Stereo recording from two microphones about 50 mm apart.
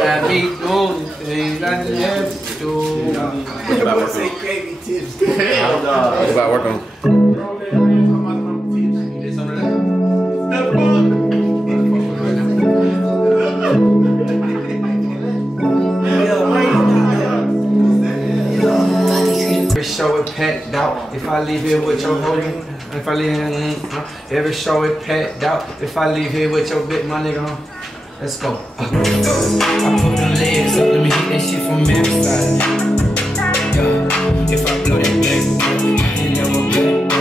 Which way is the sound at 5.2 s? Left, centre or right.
Centre.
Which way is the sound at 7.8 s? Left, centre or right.
Centre.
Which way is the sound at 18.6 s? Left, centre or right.
Centre.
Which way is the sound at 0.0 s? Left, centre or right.
Centre.